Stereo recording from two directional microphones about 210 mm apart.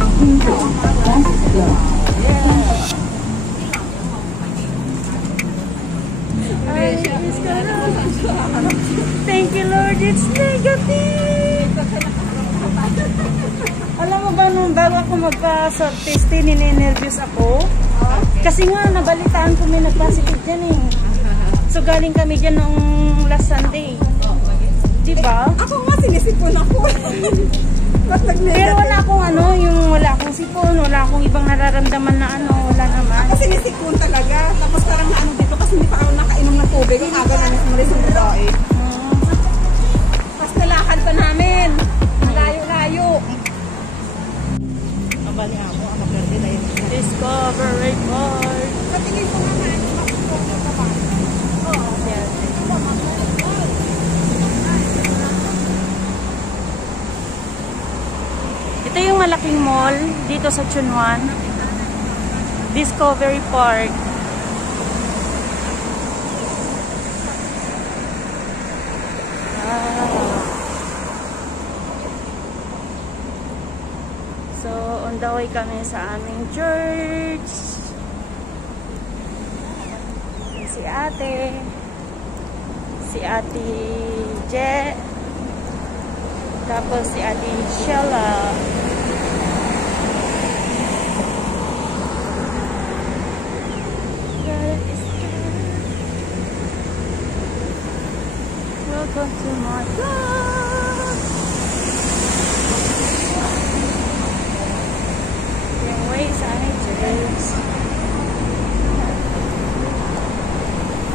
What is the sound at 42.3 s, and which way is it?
Music, 45° left (ahead or behind).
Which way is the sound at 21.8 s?
5° right (ahead or behind).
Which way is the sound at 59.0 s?
Centre (ahead or behind).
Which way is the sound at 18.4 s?
10° right (ahead or behind).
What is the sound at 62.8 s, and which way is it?
Speech, centre (ahead or behind).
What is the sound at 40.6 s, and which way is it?
Speech, 50° left (ahead or behind).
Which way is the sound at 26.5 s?
25° left (ahead or behind).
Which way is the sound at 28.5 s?
10° right (ahead or behind).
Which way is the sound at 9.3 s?
5° right (ahead or behind).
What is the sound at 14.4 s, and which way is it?
Speech, 10° right (ahead or behind).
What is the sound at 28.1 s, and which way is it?
Speech, 10° left (ahead or behind).